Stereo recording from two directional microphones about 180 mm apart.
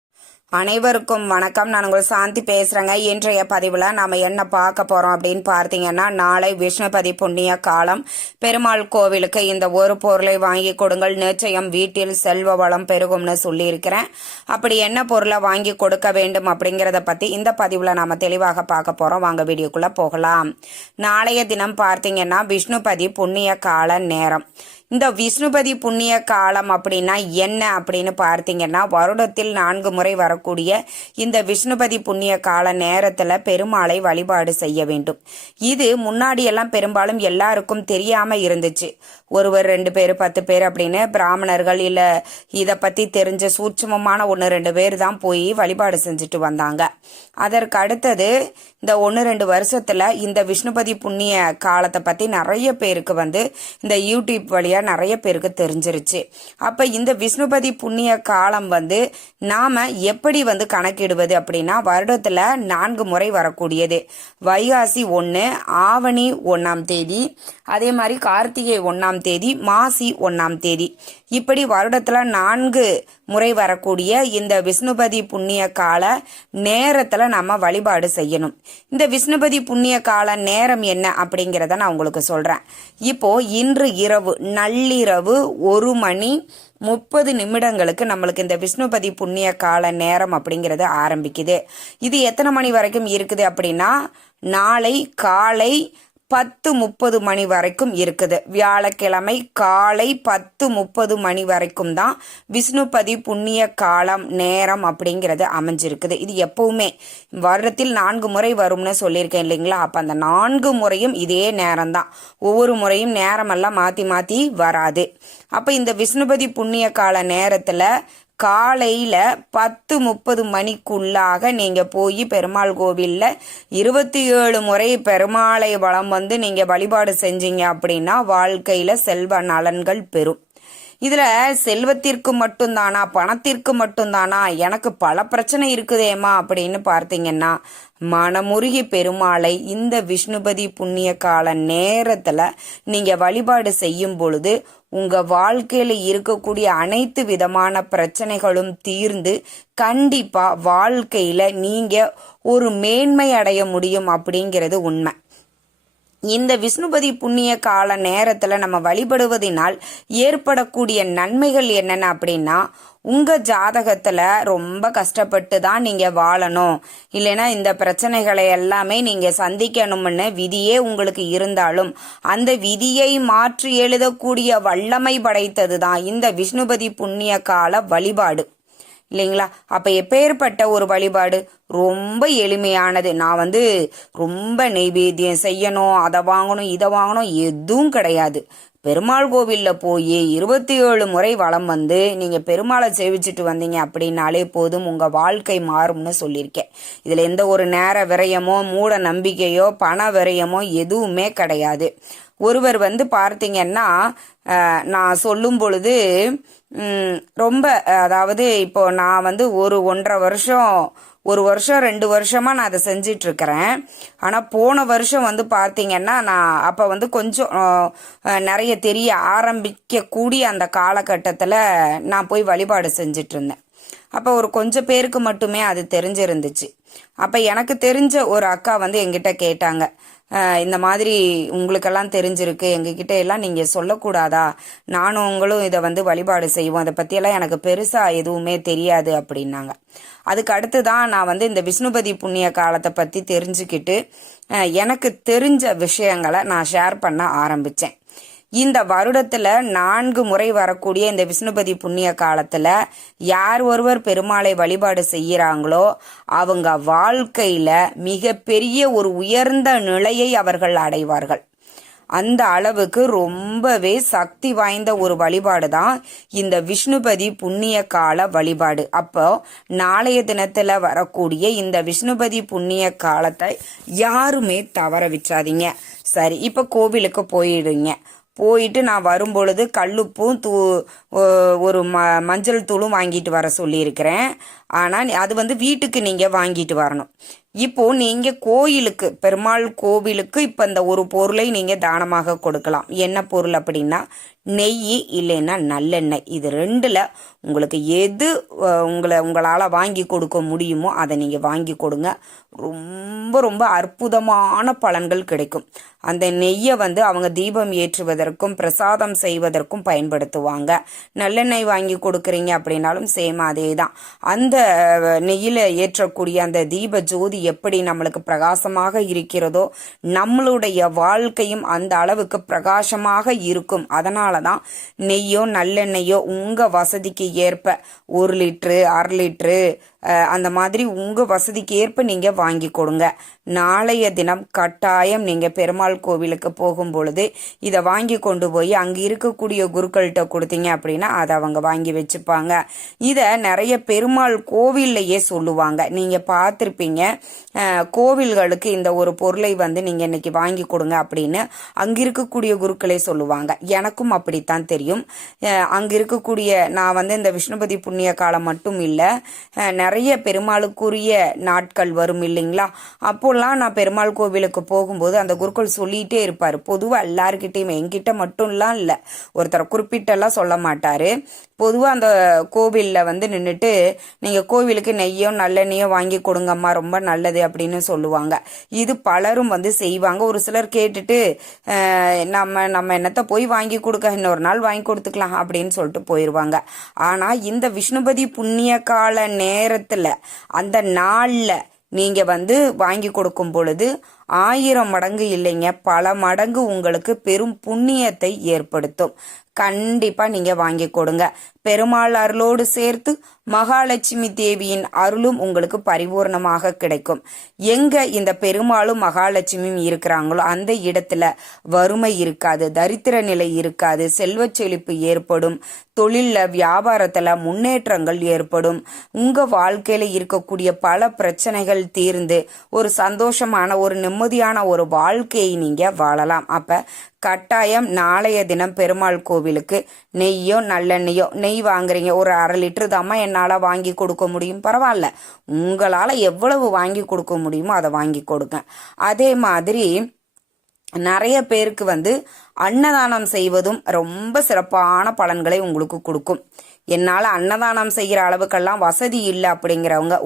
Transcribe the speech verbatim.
அனைவருக்கும் வணக்கம். நான் உங்கள் சாந்தி பேசுகிறேங்க. இன்றைய பதிவில் நாம் என்ன பார்க்க போகிறோம் அப்படின்னு பார்த்தீங்கன்னா, நாளை விஷ்ணுபதி புண்ணிய காலம். பெருமாள் கோவிலுக்கு இந்த ஒரு பொருளை வாங்கி கொடுங்கள், நிச்சயம் வீட்டில் செல்வ வளம் பெருகும்னு சொல்லியிருக்கிறேன். அப்படி என்ன பொருளை வாங்கி கொடுக்க வேண்டும் அப்படிங்கிறத பற்றி இந்த பதிவில் நாம் தெளிவாக பார்க்க போகிறோம். வாங்க வீடியோக்குள்ளே போகலாம். நாளைய தினம் பார்த்தீங்கன்னா விஷ்ணுபதி புண்ணிய கால நேரம். இந்த விஷ்ணுபதி புண்ணிய காலம் அப்படின்னா என்ன அப்படின்னு பார்த்தீங்கன்னா, வருடத்தில் நான்கு முறை வரக்கூடிய இந்த விஷ்ணுபதி புண்ணிய கால நேரத்தில் பெருமாளை வழிபாடு செய்ய வேண்டும். இது முன்னாடியெல்லாம் பெரும்பாலும் எல்லாருக்கும் தெரியாமல் இருந்துச்சு. ஒருவர் ரெண்டு பேர் பத்து பேர் அப்படின்னு பிராமணர்கள் இல்லை இதை பற்றி தெரிஞ்ச சூட்சமமான ஒன்று ரெண்டு பேர் தான் போய் வழிபாடு செஞ்சுட்டு வந்தாங்க. அதற்கு அடுத்தது இந்த ஒன்று ரெண்டு வருஷத்தில் இந்த விஷ்ணுபதி புண்ணிய காலத்தை பற்றி நிறைய பேருக்கு வந்து இந்த யூடியூப் வழியாக நிறைய பேருக்கு தெரிஞ்சிருச்சு. அப்ப இந்த விஷ்ணுபதி புண்ணிய காலம் வந்து நாம எப்படி வந்து கணக்கிடுவது அப்படின்னா, வருடத்துல நான்கு முறை வரக்கூடியது. வைகாசி ஒன்னு, ஆவணி ஒன்னாம் தேதி, அதே மாதிரி கார்த்திகை ஒன்னாம் தேதி, மாசி ஒன்னாம் தேதி, இப்படி வருடத்துல நான்கு முறை வரக்கூடிய இந்த விஷ்ணுபதி புண்ணிய கால நேரத்துல நம்ம வழிபாடு செய்யணும். இந்த விஷ்ணுபதி புண்ணிய கால நேரம் என்ன அப்படிங்கிறத நான் உங்களுக்கு சொல்றேன். இப்போ இன்று இரவு நள்ளிரவு ஒரு மணி முப்பது நிமிடங்களுக்கு நம்மளுக்கு இந்த விஷ்ணுபதி புண்ணிய கால நேரம் அப்படிங்கிறது ஆரம்பிக்குது. இது எத்தனை மணி வரைக்கும் இருக்குது அப்படின்னா, நாளை காலை பத்து முப்பது மணி வரைக்கும் இருக்குது. வியாழக்கிழமை காலை பத்து முப்பது மணி வரைக்கும் தான் விஷ்ணுபதி புண்ணிய காலம் நேரம் அப்படிங்கிறது அமைஞ்சிருக்குது. இது எப்பவுமே வருடத்தில் நான்கு முறை வரும்னு சொல்லியிருக்கேன் இல்லைங்களா? அப்போ அந்த நான்கு முறையும் இதே நேரம் தான். ஒவ்வொரு முறையும் நேரமெல்லாம் மாற்றி மாற்றி வராது. அப்போ இந்த விஷ்ணுபதி புண்ணிய கால நேரத்தில் காலையில பத்து முப்பது மணிக்குள்ளாக நீங்க போய் பெருமாள் கோவில்ல இருபத்தி ஏழு முறை பெருமாளை வலம் வந்து நீங்க வழிபாடு செஞ்சீங்க அப்படின்னா வாழ்க்கையில செல்வ நலன்கள் பெறும். இதுல செல்வத்திற்கு மட்டும்தானா, பணத்திற்கு மட்டும்தானா, எனக்கு பல பிரச்சனை இருக்குதேமா அப்படின்னு பார்த்தீங்கன்னா, மனமுருகி பெருமாளை இந்த விஷ்ணுபதி புண்ணிய கால நேரத்துல நீங்க வழிபாடு செய்யும் பொழுது உங்க வாழ்க்கையில இருக்கக்கூடிய அனைத்து விதமான பிரச்சனைகளும் தீர்ந்து கண்டிப்பா வாழ்க்கையில நீங்க ஒரு மேன்மை அடைய முடியும் அப்படிங்கிறது உண்மை. இந்த விஷ்ணுபதி புண்ணிய கால நேரத்துல நம்ம வழிபடுவதனால் ஏற்படக்கூடிய நன்மைகள் என்னென்ன அப்படின்னா, உங்க ஜாதகத்துல ரொம்ப கஷ்டப்பட்டு தான் நீங்க வாழணும், இல்லைன்னா இந்த பிரச்சனைகளை எல்லாமே நீங்க சந்திக்கணும்னு விதியே உங்களுக்கு இருந்தாலும் அந்த விதியை மாற்றி எழுதக்கூடிய வல்லமை படைத்தது தான் இந்த விஷ்ணுபதி புண்ணிய கால வழிபாடு இல்லைங்களா? அப்ப எப்பேற்பட்ட ஒரு வழிபாடு, ரொம்ப எளிமையானது. நான் வந்து ரொம்ப நெய்வேத்தியம் செய்யணும், அதை வாங்கணும் இதை வாங்கணும் எதுவும் கிடையாது. பெருமாள் கோவில்ல போய் இருபத்தி ஏழு முறை வலம் வந்து நீங்க பெருமாளை சேவிச்சுட்டு வந்தீங்க அப்படின்னாலே போதும், உங்க வாழ்க்கை மாறும்னு சொல்லியிருக்கேன். இதுல எந்த ஒரு நேர விரயமோ மூட நம்பிக்கையோ பண விரயமோ எதுவுமே கிடையாது. ஒருவர் வந்து பார்த்தீங்கன்னா, நான் சொல்லும் பொழுது ரொம்ப அதாவது இப்போ நான் வந்து ஒரு ஒன்றரை வருஷம் ஒரு வருஷம் ரெண்டு வருஷமா நான் அதை செஞ்சிட்டு இருக்கிறேன். ஆனா போன வருஷம் வந்து பார்த்தீங்கன்னா, நான் அப்ப வந்து கொஞ்சம் நிறைய தெரிய ஆரம்பிக்க கூடிய அந்த காலகட்டத்துல நான் போய் வழிபாடு செஞ்சிட்டு இருந்தேன். அப்ப ஒரு கொஞ்சம் பேருக்கு மட்டுமே அது தெரிஞ்சிருந்துச்சு. அப்போ எனக்கு தெரிஞ்ச ஒரு அக்கா வந்து எங்கிட்ட கேட்டாங்க, இந்த மாதிரி உங்களுக்கெல்லாம் தெரிஞ்சிருக்கு, எங்ககிட்ட எல்லாம் நீங்கள் சொல்லக்கூடாதா, நானும் உங்களும் இதை வந்து வழிபாடு செய்வோம், அதை பற்றியெல்லாம் எனக்கு பெருசாக எதுவுமே தெரியாது அப்படின்னாங்க. அதுக்கு அடுத்து தான் நான் வந்து இந்த விஷ்ணுபதி புண்ணிய காலத்தை பற்றி தெரிஞ்சுக்கிட்டு எனக்கு தெரிஞ்ச விஷயங்களை நான் ஷேர் பண்ண ஆரம்பித்தேன். இந்த வருடத்துல நான்கு முறை வரக்கூடிய இந்த விஷ்ணுபதி புண்ணிய காலத்துல யார் ஒருவர் பெருமாளை வழிபாடு செய்யறாங்களோ அவங்க வாழ்க்கையில மிக பெரிய ஒரு உயர்ந்த நிலையை அவர்கள் அடைவார்கள். அந்த அளவுக்கு ரொம்பவே சக்தி வாய்ந்த ஒரு வழிபாடு தான் இந்த விஷ்ணுபதி புண்ணிய கால வழிபாடு. அப்போ நாளைய தினத்துல வரக்கூடிய இந்த விஷ்ணுபதி புண்ணிய காலத்தை யாருமே தவற விட்டுறாதீங்க. சரி, இப்ப கோவிலுக்கு போயிடுங்க. போயிட்டு நான் வரும்பொழுது கல்லுப்பும் தூ ஒரு ம மஞ்சள் தூளும் வாங்கிட்டு வர சொல்லியிருக்கிறேன். ஆனால் அது வந்து வீட்டுக்கு நீங்கள் வாங்கிட்டு வரணும். இப்போ நீங்கள் கோயிலுக்கு, பெருமாள் கோவிலுக்கு இப்போ இந்த ஒரு பொருளை நீங்கள் தானமாக கொடுக்கலாம். என்ன பொருள் அப்படின்னா நெய் இல்லைன்னா நல்லெண்ணெய். இது ரெண்டில் உங்களுக்கு எது உங்களை உங்களால் வாங்கி கொடுக்க முடியுமோ அதை நீங்கள் வாங்கி கொடுங்க. ரொம்ப ரொம்ப அற்புதமான பலன்கள் கிடைக்கும். அந்த நெய்யை வந்து அவங்க தீபம் ஏற்றுவதற்கும் பிரசாதம் செய்வதற்கும் பயன்படுத்துவாங்க. நல்லெண்ணெய் வாங்கி கொடுக்குறீங்க அப்படின்னாலும் சேம் அதே தான். அந்த நெய்யில் ஏற்றக்கூடிய அந்த தீப ஜோதி எப்படி நம்மளுக்கு பிரகாசமாக இருக்கிறதோ நம்மளுடைய வாழ்க்கையும் அந்த அளவுக்கு பிரகாசமாக இருக்கும். அதனால தான் நெய்யோ நல்லெண்ணெய்யோ உங்கள் வசதிக்கு ஏற்ப ஒரு லிட்ரு அரை லிட்ரு அந்த மாதிரி உங்கள் வசதிக்கு ஏற்ப நீங்கள் வாங்கி கொடுங்க. நாளைய தினம் கட்டாயம் நீங்கள் பெருமாள் கோவிலுக்கு போகும் பொழுது இதை வாங்கி கொண்டு போய் அங்கே இருக்கக்கூடிய குருக்கள்கிட்ட கொடுத்தீங்க அப்படின்னா அதை அவங்க வாங்கி வச்சுப்பாங்க. இதை நிறைய பெருமாள் கோவில்லையே சொல்லுவாங்க. நீங்கள் பார்த்துருப்பீங்க, கோவில்களுக்கு இந்த ஒரு பொருளை வந்து நீங்கள் இன்னைக்கு வாங்கி கொடுங்க அப்படின்னு அங்கே இருக்கக்கூடிய குருக்களே சொல்லுவாங்க. எனக்கும் அப்படித்தான் தெரியும். அங்கே இருக்கக்கூடிய நான் வந்து இந்த விஷ்ணுபதி புண்ணிய காலம் மட்டும் இல்லை, நிறைய பெருமாளுக்குரிய நாட்கள் வரும் இல்லைங்களா, அப்போல்லாம் நான் பெருமாள் கோவிலுக்கு போகும்போது அந்த குருக்கள் சொல்லிகிட்டே இருப்பார். பொதுவாக எல்லாருக்கிட்டையுமே, என்கிட்ட மட்டும்லாம் இல்லை, ஒருத்தர் குறிப்பிட்டெல்லாம் சொல்ல மாட்டார். பொதுவாக அந்த கோவிலில் வந்து நின்றுட்டு நீங்கள் கோவிலுக்கு நெய்யோ நல்லெண்ணெய்யோ வாங்கி கொடுங்கம்மா, ரொம்ப நல்லது அப்படின்னு சொல்லுவாங்க. இது பலரும் வந்து செய்வாங்க. ஒரு சிலர் கேட்டுட்டு நம்ம நம்ம என்னத்தை போய் வாங்கி கொடுக்க, இன்னொரு நாள் வாங்கி கொடுத்துக்கலாம் அப்படின்னு சொல்லிட்டு போயிடுவாங்க. ஆனால் இந்த விஷ்ணுபதி புண்ணிய கால நேரத்தில் அந்த நாளில் நீங்கள் வந்து வாங்கி கொடுக்கும் பொழுது ஆயிரம் மடங்கு இல்லைங்க, பல மடங்கு உங்களுக்கு பெரும் புண்ணியத்தை ஏற்படுத்தும். கண்டிப்பாக நீங்கள் வாங்கி கொடுங்க. பெருமாள் அருளோடு சேர்த்து மகாலட்சுமி தேவியின் அருளும் உங்களுக்கு பரிபூர்ணமாக கிடைக்கும். எங்க இந்த பெருமாளும் மகாலட்சுமியும் இருக்கிறாங்களோ அந்த இடத்துல வறுமை இருக்காது, தரித்திர நிலை இருக்காது, செல்வ செழிப்பு ஏற்படும், தொழில்ல வியாபாரத்துல முன்னேற்றங்கள் ஏற்படும். உங்க வாழ்க்கையில இருக்கக்கூடிய பல பிரச்சனைகள் தீர்ந்து ஒரு சந்தோஷமான ஒரு நிம்மதியான ஒரு வாழ்க்கையை நீங்க வாழலாம். அப்ப கட்டாயம் நாளைய தினம் பெருமாள் கோவிலுக்கு நெய்யோ நல்லெண்ணெய்யோ, நெய் வாங்குறீங்க ஒரு அரை லிட்டரு தாம்மா என்னால் வாங்கி கொடுக்க முடியும், பரவாயில்ல, உங்களால் எவ்வளவு வாங்கி கொடுக்க முடியுமோ அதை வாங்கி கொடுங்க. அதே மாதிரி நிறைய பேருக்கு வந்து அன்னதானம் செய்வதும் ரொம்ப சிறப்பான பலன்களை உங்களுக்கு கொடுக்கும். என்னால் அன்னதானம் செய்கிற அளவுக்கெல்லாம் வசதி இல்லை அப்படிங்கிறவங்க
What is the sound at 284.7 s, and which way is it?
Speech, centre (ahead or behind).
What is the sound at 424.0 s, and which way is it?
A man's voice, 5° left (ahead or behind).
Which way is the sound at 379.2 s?
Centre (ahead or behind).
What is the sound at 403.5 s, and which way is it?
Speech, centre (ahead or behind).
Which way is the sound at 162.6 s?
10° left (ahead or behind).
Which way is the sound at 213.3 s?
Centre (ahead or behind).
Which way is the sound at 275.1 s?
15° right (ahead or behind).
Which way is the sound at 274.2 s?
25° right (ahead or behind).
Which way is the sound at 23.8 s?
10° right (ahead or behind).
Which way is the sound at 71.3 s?
Centre (ahead or behind).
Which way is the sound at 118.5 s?
5° right (ahead or behind).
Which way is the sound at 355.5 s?
5° left (ahead or behind).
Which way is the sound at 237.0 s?
Centre (ahead or behind).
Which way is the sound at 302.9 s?
10° left (ahead or behind).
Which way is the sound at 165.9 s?
5° left (ahead or behind).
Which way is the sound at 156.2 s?
Centre (ahead or behind).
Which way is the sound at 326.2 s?
10° left (ahead or behind).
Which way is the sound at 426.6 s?
Centre (ahead or behind).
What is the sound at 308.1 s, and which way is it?
A woman's voice, 5° left (ahead or behind).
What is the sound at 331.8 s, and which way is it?
Speech, 5° left (ahead or behind).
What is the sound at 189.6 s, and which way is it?
A woman's voice, 5° left (ahead or behind).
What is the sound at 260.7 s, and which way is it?
Speech, centre (ahead or behind).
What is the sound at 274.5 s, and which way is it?
A woman's voice, 35° right (ahead or behind).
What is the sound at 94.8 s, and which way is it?
A woman's voice, centre (ahead or behind).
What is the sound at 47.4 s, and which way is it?
A woman's voice, centre (ahead or behind).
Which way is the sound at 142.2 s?
Centre (ahead or behind).